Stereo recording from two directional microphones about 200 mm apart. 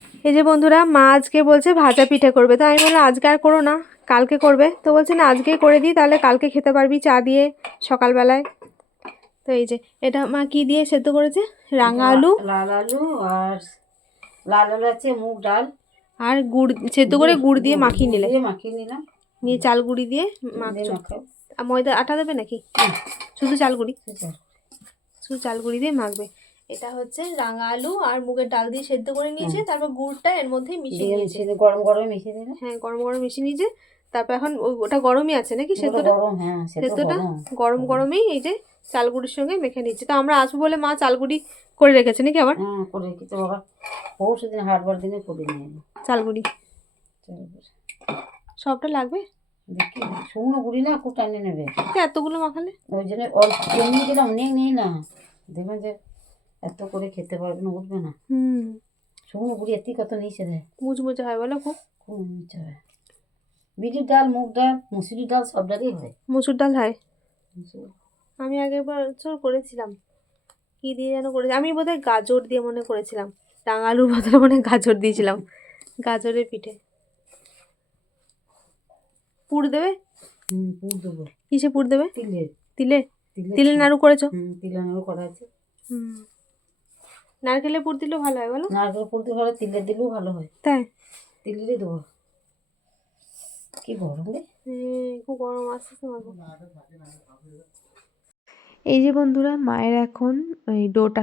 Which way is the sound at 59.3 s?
35° right (ahead or behind).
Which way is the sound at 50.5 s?
30° right (ahead or behind).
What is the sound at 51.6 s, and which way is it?
Speech, 15° right (ahead or behind).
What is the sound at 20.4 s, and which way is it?
Speech, 10° left (ahead or behind).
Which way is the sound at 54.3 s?
35° right (ahead or behind).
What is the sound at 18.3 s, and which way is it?
Speech, 20° right (ahead or behind).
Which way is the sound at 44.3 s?
30° right (ahead or behind).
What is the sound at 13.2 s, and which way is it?
Speech, 25° right (ahead or behind).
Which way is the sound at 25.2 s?
10° left (ahead or behind).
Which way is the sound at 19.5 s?
10° left (ahead or behind).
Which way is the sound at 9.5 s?
Centre (ahead or behind).